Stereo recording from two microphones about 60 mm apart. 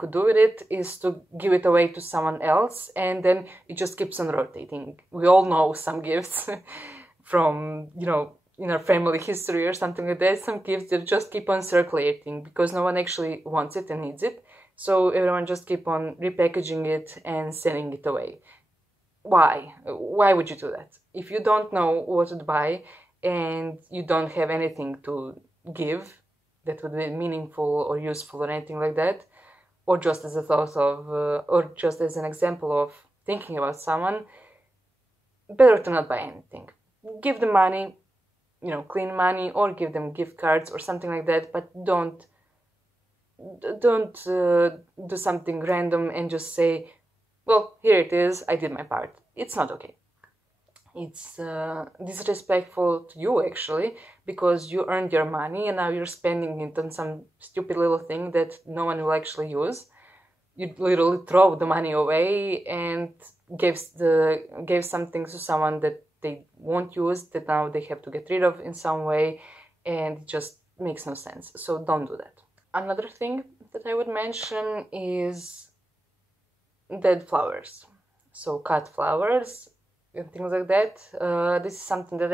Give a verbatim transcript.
could do with it is to give it away to someone else, and then it just keeps on rotating. We all know some gifts from, you know, in our family history or something like that, some gifts that just keep on circulating because no one actually wants it and needs it. So everyone just keep on repackaging it and sending it away. Why? Why would you do that? If you don't know what to buy and you don't have anything to give that would be meaningful or useful or anything like that, or just as a thought of, uh, or just as an example of thinking about someone, better to not buy anything. Give them money, you know, clean money, or give them gift cards or something like that, but don't don't uh, do something random and just say, well, here it is, I did my part. It's not okay. It's uh, disrespectful to you, actually, because you earned your money and now you're spending it on some stupid little thing that no one will actually use. You literally throw the money away and gave, the, gave something to someone that they won't use, that now they have to get rid of in some way, and it just makes no sense. So don't do that. Another thing that I would mention is dead flowers. So cut flowers and things like that. Uh, this is something that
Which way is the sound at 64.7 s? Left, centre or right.
Right.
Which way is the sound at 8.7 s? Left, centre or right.
Right.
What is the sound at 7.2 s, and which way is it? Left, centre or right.
Speech, right.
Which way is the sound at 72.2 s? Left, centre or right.
Right.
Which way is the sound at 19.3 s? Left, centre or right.
Right.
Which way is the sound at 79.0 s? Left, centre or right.
Right.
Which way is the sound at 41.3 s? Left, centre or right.
Right.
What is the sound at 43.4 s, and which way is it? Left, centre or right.
Speech, right.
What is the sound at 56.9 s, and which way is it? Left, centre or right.
Speech, right.